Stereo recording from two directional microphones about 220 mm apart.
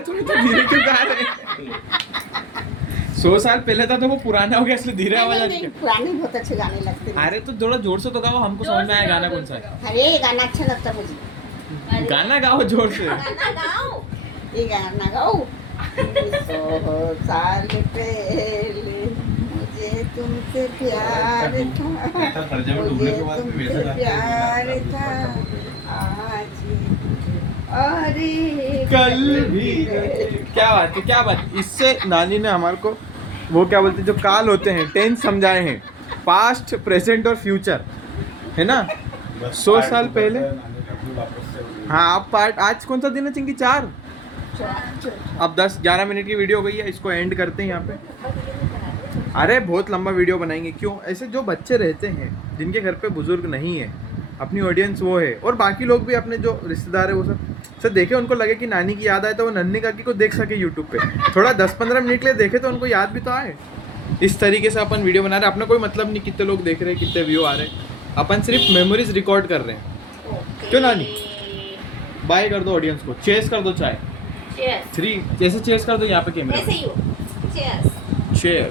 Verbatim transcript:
तुम्हें तो धीरे क्यों गा रहे? सौ साल पहले था तो वो पुराना हो गया इसलिए धीरे आवाज आ रही है। पुराने बहुत अच्छे गाने लगते हैं। अरे तो थोड़ा जोर से तो गाओ, हमको समझ में आया गाना कौन सा है। अरे ये गाना अच्छा लगता है मुझे। गाना गाओ जोर से। गाना गाओ, ये गाना गाओ। सौ साल पहले मुझे तुमसे प्यार था, मुझे तुमसे प्यार था, आज और कल भी। क्या बात है, क्या बात। इससे नानी ने हमारे को वो क्या बोलते जो काल होते हैं टेंस समझाए हैं, पास्ट प्रेजेंट और फ्यूचर, है ना। सौ साल पहले। हाँ आप पार्ट, आज कौन सा दिन है चिंकी? चार। अब दस ग्यारह मिनट की वीडियो हो गई है, इसको एंड करते हैं यहाँ पे। अरे बहुत लंबा वीडियो बनाएंगे, क्यों? ऐसे जो बच्चे रहते हैं जिनके घर पे बुजुर्ग नहीं है, अपनी ऑडियंस वो है, और बाकी लोग भी अपने जो रिश्तेदार है वो सब सर देखे, उनको लगे कि नानी की याद आए तो वो नन्ही काकी को देख सके यूट्यूब पे। थोड़ा दस पंद्रह मिनट के लिए देखे तो उनको याद भी तो आए। इस तरीके से अपन वीडियो बना रहे हैं। अपना कोई मतलब नहीं कितने लोग देख रहे हैं, कितने व्यू आ रहे हैं, अपन सिर्फ मेमोरीज रिकॉर्ड कर रहे हैं। क्यों नानी? बाय कर दो ऑडियंस को, चेस कर दो चाय। थ्री जैसे चेस कर दो यहाँ पे कैमरा। चेस।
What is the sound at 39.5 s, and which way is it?
Speech, 20° right (ahead or behind).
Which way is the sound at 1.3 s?
10° left (ahead or behind).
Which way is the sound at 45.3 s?
15° right (ahead or behind).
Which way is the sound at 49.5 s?
Centre (ahead or behind).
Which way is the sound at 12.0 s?
30° right (ahead or behind).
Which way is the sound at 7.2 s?
35° right (ahead or behind).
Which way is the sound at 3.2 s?
40° right (ahead or behind).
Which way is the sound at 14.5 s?
20° left (ahead or behind).